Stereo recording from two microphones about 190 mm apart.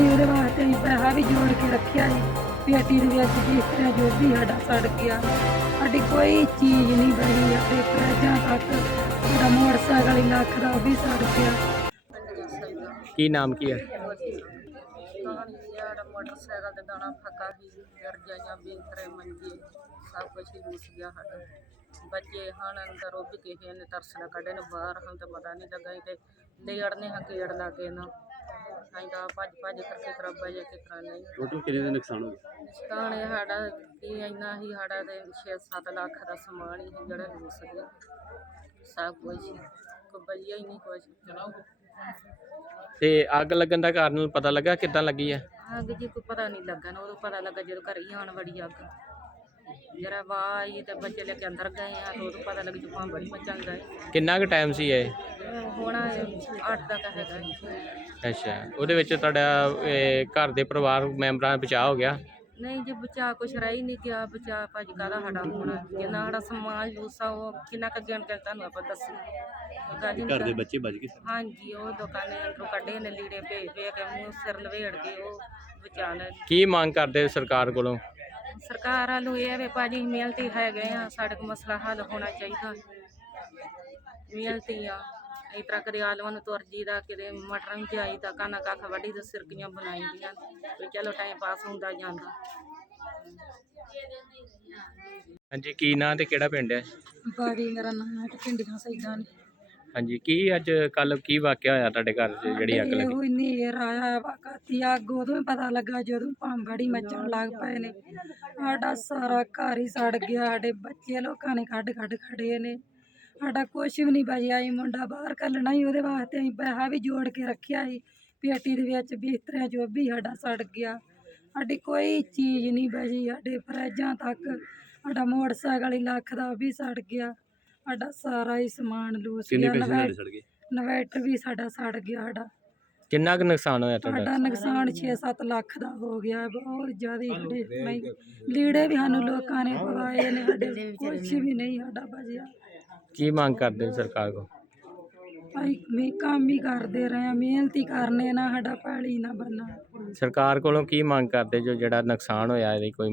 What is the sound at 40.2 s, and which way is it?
Speech, 10° right (ahead or behind).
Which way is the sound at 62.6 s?
20° right (ahead or behind).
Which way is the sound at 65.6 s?
15° right (ahead or behind).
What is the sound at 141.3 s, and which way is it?
Speech, 10° right (ahead or behind).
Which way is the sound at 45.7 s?
20° right (ahead or behind).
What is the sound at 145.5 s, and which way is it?
Speech, 15° right (ahead or behind).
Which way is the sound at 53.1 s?
20° right (ahead or behind).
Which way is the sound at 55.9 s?
15° right (ahead or behind).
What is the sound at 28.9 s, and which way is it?
Speech, 10° right (ahead or behind).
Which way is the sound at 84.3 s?
15° right (ahead or behind).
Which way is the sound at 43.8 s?
Centre (ahead or behind).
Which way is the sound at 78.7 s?
10° right (ahead or behind).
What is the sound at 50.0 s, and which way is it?
A man's voice, 20° right (ahead or behind).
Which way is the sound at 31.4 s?
30° right (ahead or behind).